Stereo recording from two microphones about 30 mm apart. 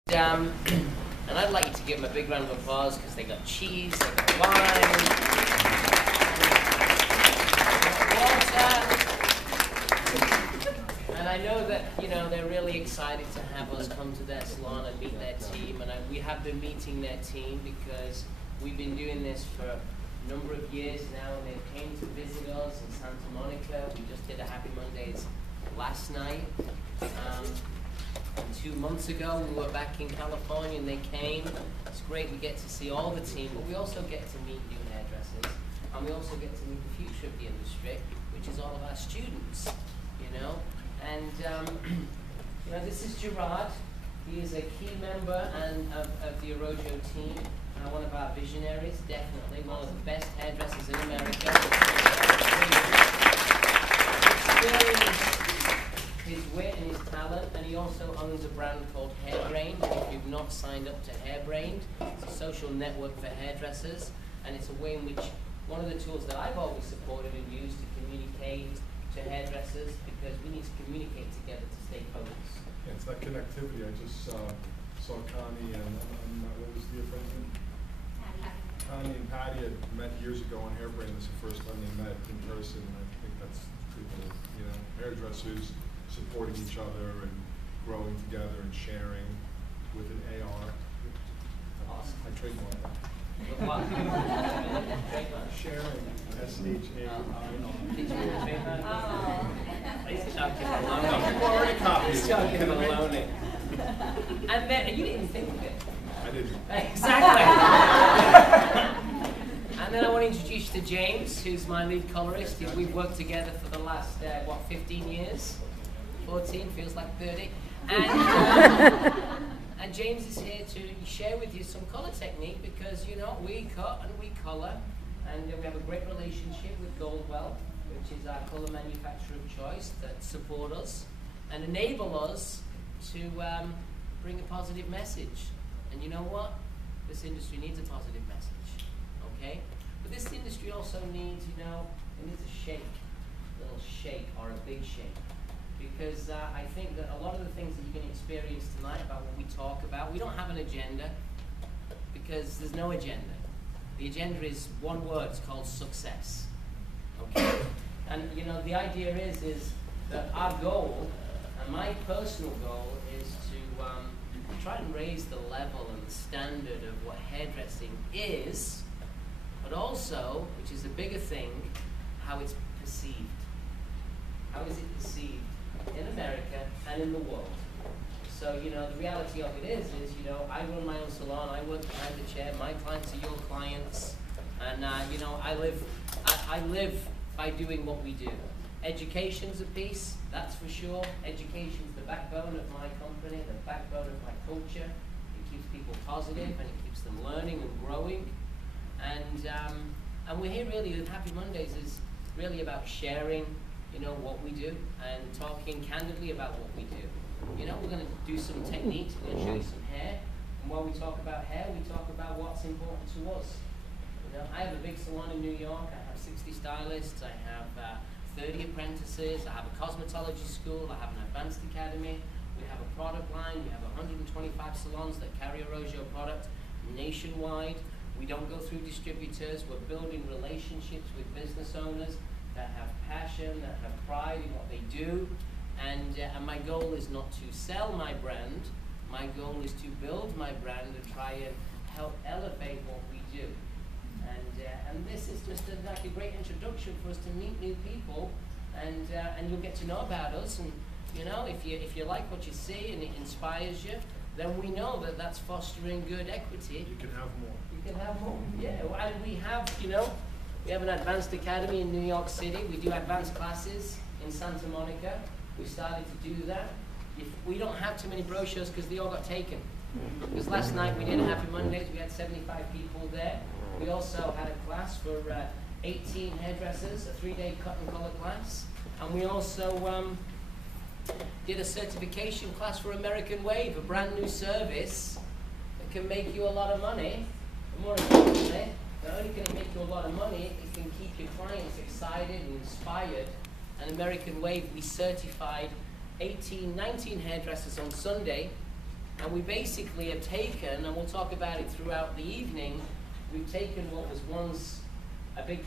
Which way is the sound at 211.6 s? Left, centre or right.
Centre.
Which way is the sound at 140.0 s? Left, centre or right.
Centre.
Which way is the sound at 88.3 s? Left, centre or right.
Centre.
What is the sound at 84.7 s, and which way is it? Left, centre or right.
Speech, centre.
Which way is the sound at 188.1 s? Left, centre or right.
Centre.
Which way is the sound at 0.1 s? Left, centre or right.
Centre.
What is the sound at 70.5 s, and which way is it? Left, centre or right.
Speech, centre.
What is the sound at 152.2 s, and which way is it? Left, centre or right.
Speech, centre.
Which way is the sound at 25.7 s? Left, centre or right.
Centre.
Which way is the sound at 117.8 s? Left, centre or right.
Centre.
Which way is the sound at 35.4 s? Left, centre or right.
Centre.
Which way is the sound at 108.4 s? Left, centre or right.
Centre.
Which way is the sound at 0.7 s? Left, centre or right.
Centre.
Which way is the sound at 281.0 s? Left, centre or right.
Centre.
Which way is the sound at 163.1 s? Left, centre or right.
Centre.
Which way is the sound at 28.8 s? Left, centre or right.
Centre.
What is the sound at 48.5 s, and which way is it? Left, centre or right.
Speech, centre.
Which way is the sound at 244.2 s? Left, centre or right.
Centre.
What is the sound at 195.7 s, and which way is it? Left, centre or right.
A woman's voice, centre.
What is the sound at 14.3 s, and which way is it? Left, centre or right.
Speech, centre.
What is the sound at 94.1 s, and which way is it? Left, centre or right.
Chatter, centre.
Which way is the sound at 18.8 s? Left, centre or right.
Centre.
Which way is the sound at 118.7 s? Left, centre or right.
Centre.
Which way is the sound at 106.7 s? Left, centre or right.
Centre.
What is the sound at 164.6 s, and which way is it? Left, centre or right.
Speech, centre.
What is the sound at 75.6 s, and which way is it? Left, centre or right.
Speech, centre.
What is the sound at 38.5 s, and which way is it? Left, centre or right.
Speech, centre.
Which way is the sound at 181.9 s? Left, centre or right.
Centre.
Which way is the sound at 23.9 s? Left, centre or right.
Centre.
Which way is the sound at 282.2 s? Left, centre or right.
Centre.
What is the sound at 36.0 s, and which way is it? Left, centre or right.
Speech, centre.